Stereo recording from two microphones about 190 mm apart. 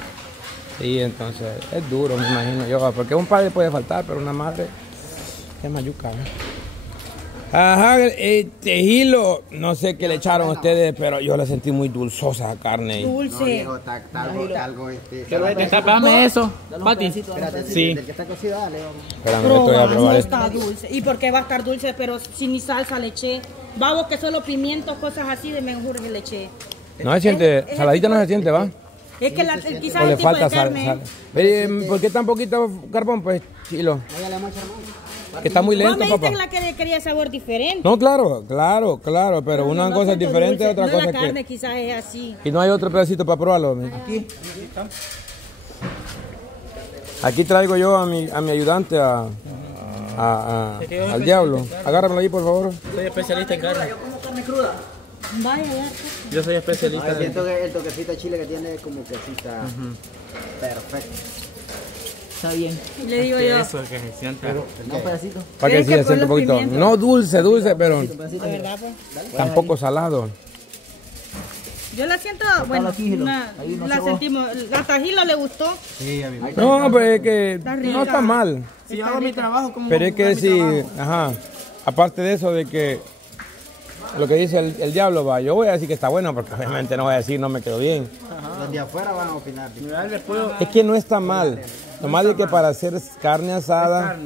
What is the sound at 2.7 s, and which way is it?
Speech, centre (ahead or behind).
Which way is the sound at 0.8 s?
5° left (ahead or behind).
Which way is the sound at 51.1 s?
15° left (ahead or behind).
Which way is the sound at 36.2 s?
75° left (ahead or behind).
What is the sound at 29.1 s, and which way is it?
A woman's voice, 70° left (ahead or behind).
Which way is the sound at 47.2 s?
15° left (ahead or behind).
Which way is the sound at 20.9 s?
65° left (ahead or behind).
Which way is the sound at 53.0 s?
60° left (ahead or behind).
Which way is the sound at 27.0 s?
5° left (ahead or behind).